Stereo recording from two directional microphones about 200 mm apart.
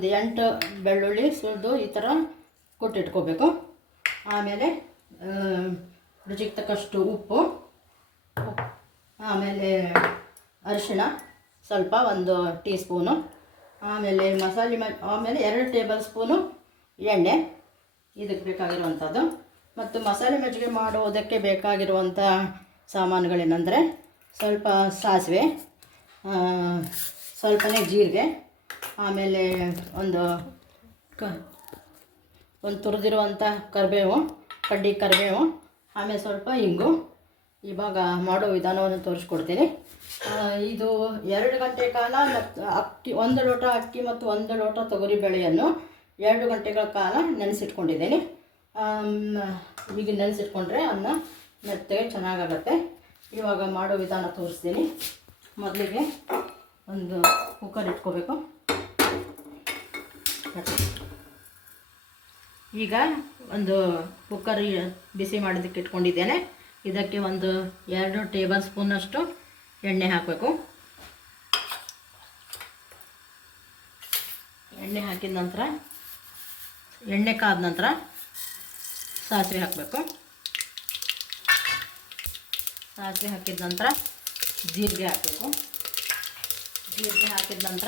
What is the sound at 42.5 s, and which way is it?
Speech, 15° right (ahead or behind).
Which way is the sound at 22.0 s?
35° right (ahead or behind).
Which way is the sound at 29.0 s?
40° right (ahead or behind).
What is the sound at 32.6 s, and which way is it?
Speech, 30° right (ahead or behind).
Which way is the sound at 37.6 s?
20° right (ahead or behind).